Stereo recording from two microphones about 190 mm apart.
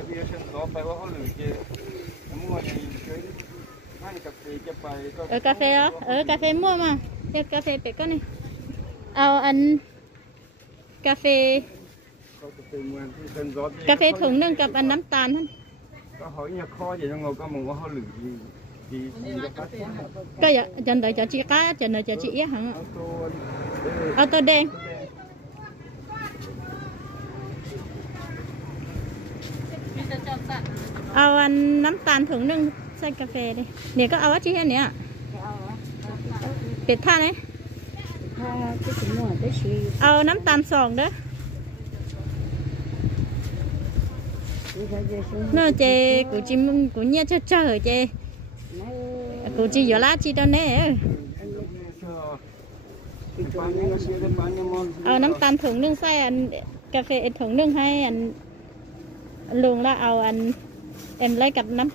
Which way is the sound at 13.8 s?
45° right (ahead or behind).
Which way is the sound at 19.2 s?
Centre (ahead or behind).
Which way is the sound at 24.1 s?
45° right (ahead or behind).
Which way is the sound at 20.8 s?
45° right (ahead or behind).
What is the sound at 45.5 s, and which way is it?
Speech, 45° right (ahead or behind).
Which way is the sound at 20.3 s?
45° right (ahead or behind).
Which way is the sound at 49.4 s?
45° right (ahead or behind).